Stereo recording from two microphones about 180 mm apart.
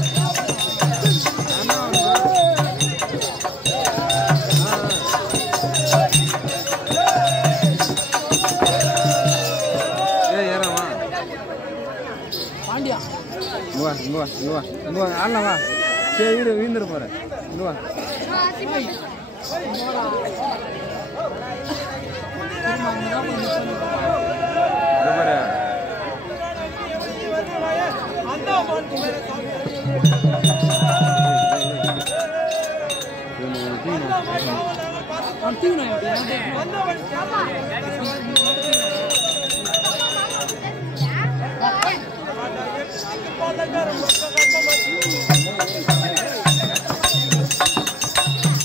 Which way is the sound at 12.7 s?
30° left (ahead or behind).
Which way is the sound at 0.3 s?
Centre (ahead or behind).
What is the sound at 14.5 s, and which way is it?
Speech, 15° left (ahead or behind).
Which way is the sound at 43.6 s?
5° right (ahead or behind).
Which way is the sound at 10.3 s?
Centre (ahead or behind).